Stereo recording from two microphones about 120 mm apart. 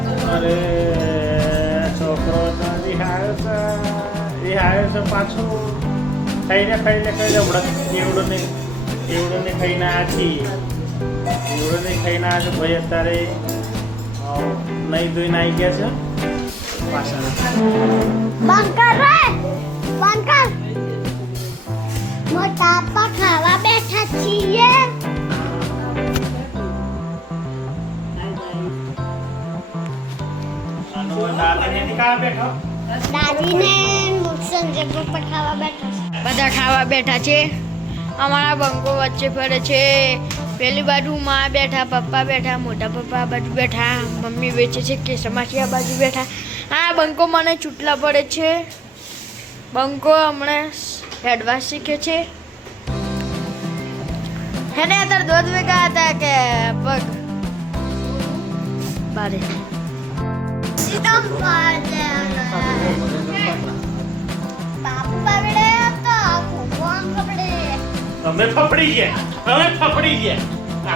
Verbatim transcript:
અરે છોકરો નિહાળ છે નિહાળ છે પાછું ખાઈને ખાઈને ખાઈને હમણાં એવડો ને એવડો ને ખાઈને આછી એવડો ને ખાઈને આ છે ભાઈ અત્યારે નહીં ધોઈને આવી ગયા છે પાછા બંકર રે બંકર મોટા પપ્પા ખાવા બેઠા છીએ બધા ખાવા બેઠા છે અમારા બંકો વચ્ચે ફરે છે પેલી બાજુ માં બેઠા પપ્પા બેઠા મોટા પપ્પા બાજુ બેઠા મમ્મી વેચે છે કે સમાસી આ બાજુ બેઠા આ બંકો મને ચૂંટલા પડે છે બંકો હમણાં એડવાન્સ શીખે છે હેને અત્યારે દોધ વેગા હતા કે પગ બારે અમે ફફડી ગયા અમે ફફડી ગયા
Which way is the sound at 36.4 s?
5° left (ahead or behind).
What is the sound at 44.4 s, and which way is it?
Speech, 15° left (ahead or behind).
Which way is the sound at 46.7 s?
10° left (ahead or behind).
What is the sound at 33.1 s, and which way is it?
Child singing, 10° right (ahead or behind).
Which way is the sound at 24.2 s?
5° left (ahead or behind).